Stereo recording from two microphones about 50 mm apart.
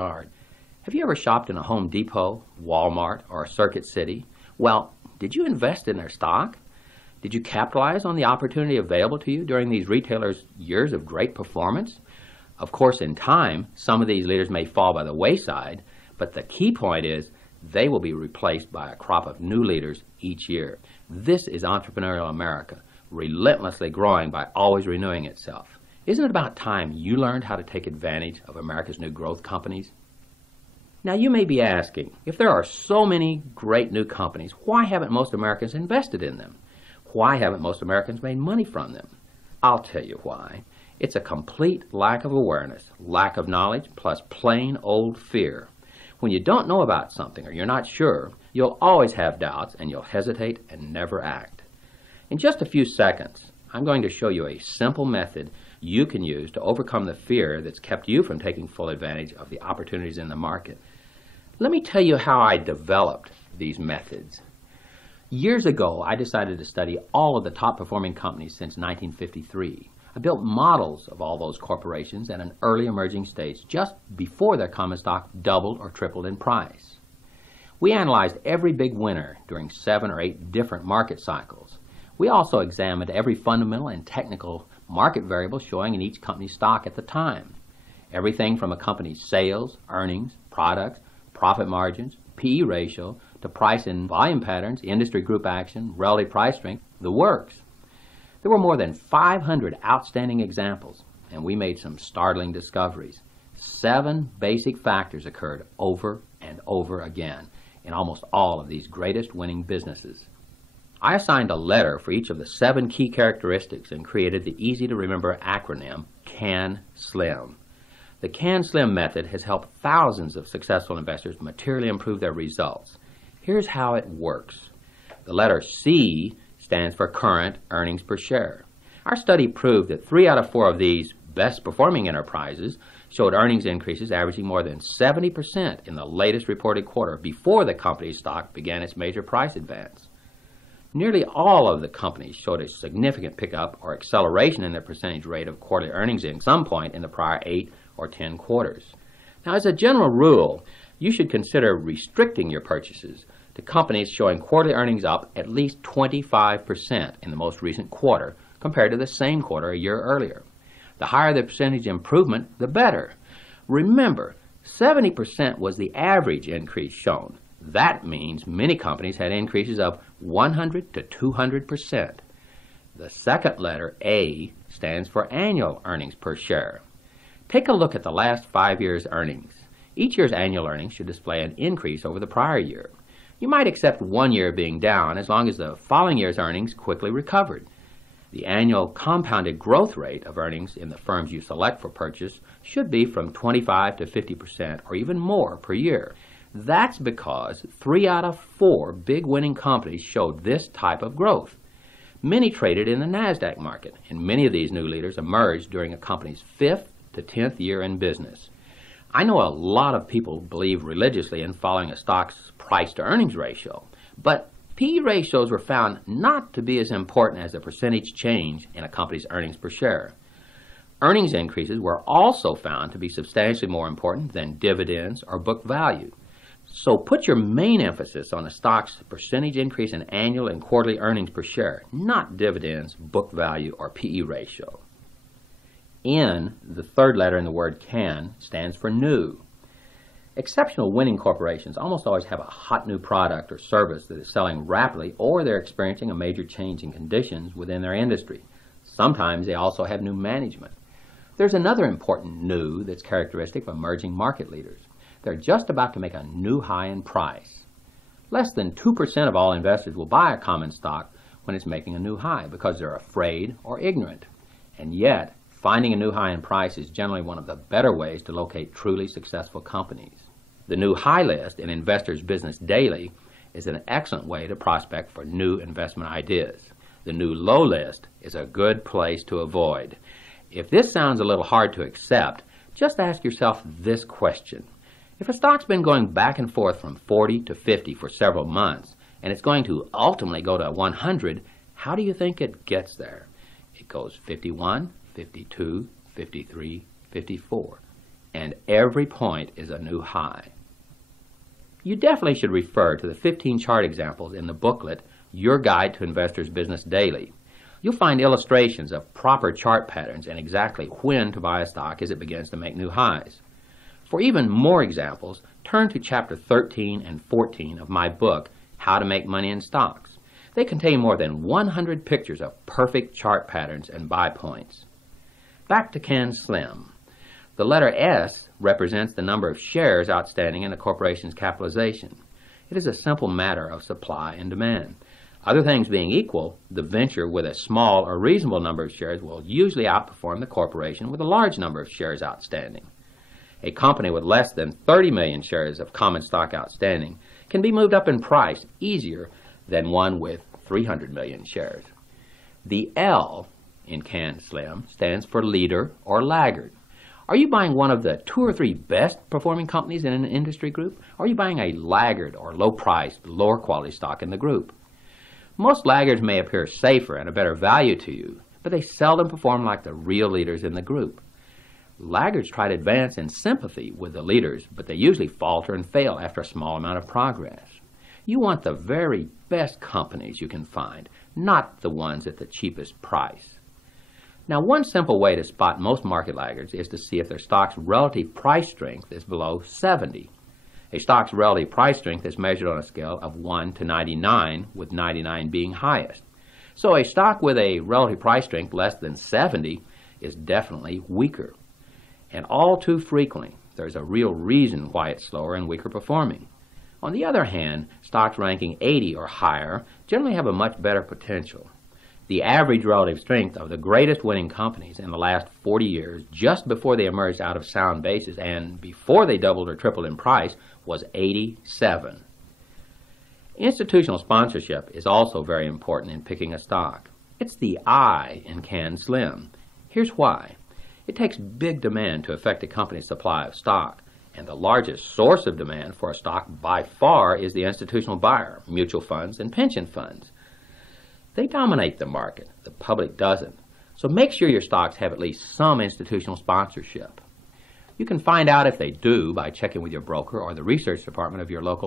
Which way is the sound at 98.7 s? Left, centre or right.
Centre.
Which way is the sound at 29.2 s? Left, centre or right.
Right.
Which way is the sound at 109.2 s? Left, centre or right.
Right.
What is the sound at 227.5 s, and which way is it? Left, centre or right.
Speech, right.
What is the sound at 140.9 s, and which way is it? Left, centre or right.
Speech, right.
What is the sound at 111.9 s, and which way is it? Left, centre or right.
Speech, right.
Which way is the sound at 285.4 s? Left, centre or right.
Right.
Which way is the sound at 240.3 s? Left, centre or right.
Right.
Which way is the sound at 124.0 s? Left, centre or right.
Right.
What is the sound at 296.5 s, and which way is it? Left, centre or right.
Speech, right.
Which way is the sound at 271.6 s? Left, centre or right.
Right.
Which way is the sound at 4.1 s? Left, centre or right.
Right.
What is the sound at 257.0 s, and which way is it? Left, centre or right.
Speech, right.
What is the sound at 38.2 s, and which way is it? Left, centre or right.
Speech, right.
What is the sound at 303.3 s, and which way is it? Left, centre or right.
Speech, right.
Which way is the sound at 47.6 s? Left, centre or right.
Right.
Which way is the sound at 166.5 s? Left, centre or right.
Right.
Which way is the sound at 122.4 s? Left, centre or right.
Right.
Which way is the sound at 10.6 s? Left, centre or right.
Centre.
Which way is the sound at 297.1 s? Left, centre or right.
Right.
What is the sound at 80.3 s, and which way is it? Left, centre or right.
Speech, right.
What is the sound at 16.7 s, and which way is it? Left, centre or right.
Speech, right.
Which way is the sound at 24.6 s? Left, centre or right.
Right.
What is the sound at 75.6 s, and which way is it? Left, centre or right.
Speech, right.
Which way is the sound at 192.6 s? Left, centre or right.
Right.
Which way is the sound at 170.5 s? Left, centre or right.
Centre.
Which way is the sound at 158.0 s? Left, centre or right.
Right.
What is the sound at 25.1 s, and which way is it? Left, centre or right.
Speech, right.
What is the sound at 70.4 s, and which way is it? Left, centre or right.
Speech, right.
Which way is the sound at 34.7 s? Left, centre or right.
Right.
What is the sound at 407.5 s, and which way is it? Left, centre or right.
Speech, right.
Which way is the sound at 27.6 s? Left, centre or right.
Right.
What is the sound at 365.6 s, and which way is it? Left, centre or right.
Speech, right.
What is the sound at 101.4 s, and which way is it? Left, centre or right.
Speech, right.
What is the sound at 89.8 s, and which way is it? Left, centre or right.
Speech, right.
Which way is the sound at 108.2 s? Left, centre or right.
Centre.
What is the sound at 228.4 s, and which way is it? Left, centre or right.
Speech, right.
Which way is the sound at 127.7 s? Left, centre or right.
Right.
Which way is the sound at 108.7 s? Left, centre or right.
Right.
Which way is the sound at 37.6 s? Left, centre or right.
Right.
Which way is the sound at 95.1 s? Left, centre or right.
Right.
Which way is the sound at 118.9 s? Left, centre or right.
Right.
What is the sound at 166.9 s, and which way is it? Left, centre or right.
Speech, right.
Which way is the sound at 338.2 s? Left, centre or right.
Right.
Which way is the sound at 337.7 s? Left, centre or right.
Right.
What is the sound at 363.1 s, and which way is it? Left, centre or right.
Speech, right.